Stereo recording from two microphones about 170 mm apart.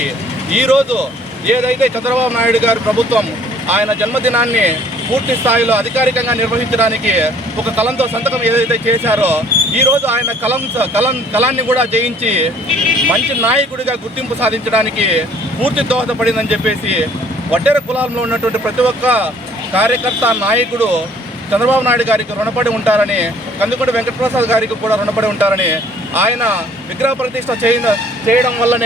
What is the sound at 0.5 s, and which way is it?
Speech, 10° right (ahead or behind).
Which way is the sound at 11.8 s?
40° right (ahead or behind).